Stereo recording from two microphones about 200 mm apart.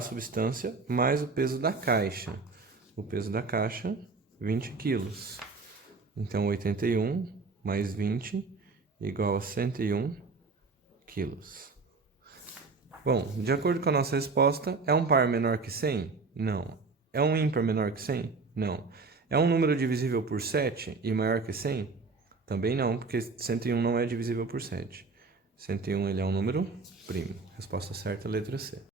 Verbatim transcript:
substância mais o peso da caixa. O peso da caixa, vinte quilos. Então, oitenta e um mais vinte igual a cento e um quilos. Bom, de acordo com a nossa resposta, é um par menor que cem? Não. É um ímpar menor que cem? Não. É um número divisível por sete e maior que cem? Também não, porque cento e um não é divisível por sete. cento e um ele é um número primo. Resposta certa, letra C.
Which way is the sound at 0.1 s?
45° right (ahead or behind).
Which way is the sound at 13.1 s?
50° right (ahead or behind).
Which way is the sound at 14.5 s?
50° right (ahead or behind).